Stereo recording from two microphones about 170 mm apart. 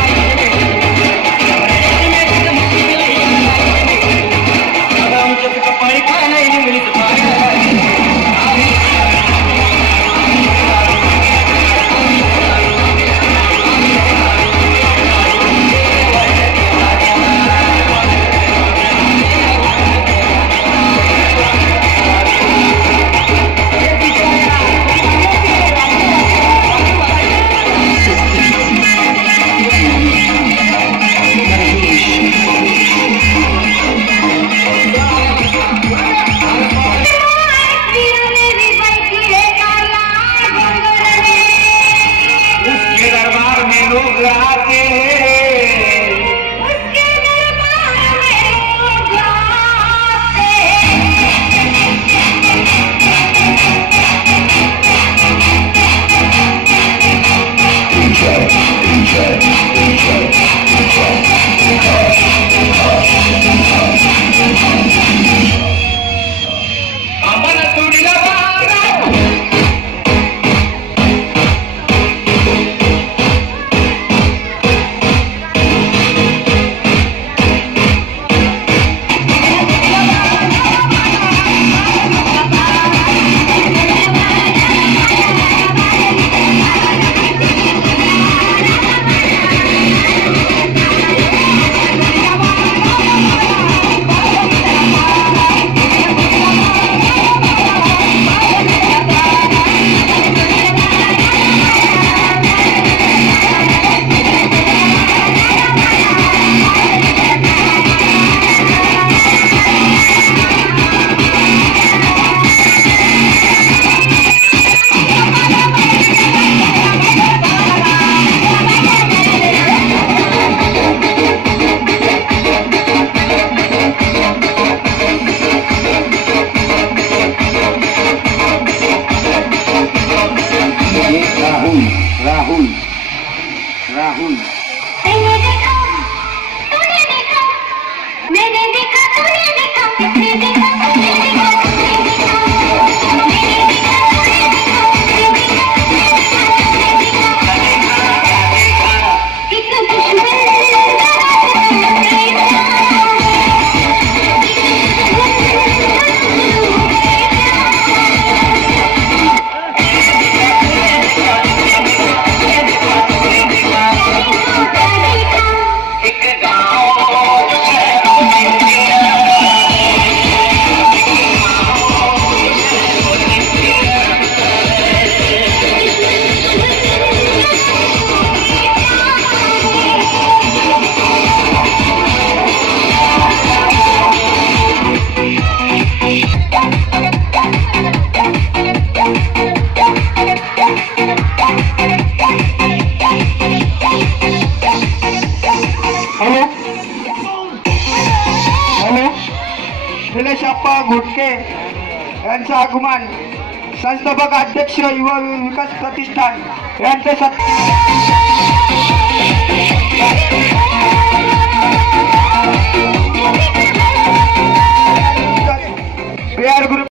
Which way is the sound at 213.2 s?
25° left (ahead or behind).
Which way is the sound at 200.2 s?
35° left (ahead or behind).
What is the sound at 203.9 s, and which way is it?
Speech, 30° left (ahead or behind).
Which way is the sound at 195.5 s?
40° left (ahead or behind).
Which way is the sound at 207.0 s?
30° left (ahead or behind).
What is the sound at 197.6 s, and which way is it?
Music, 40° left (ahead or behind).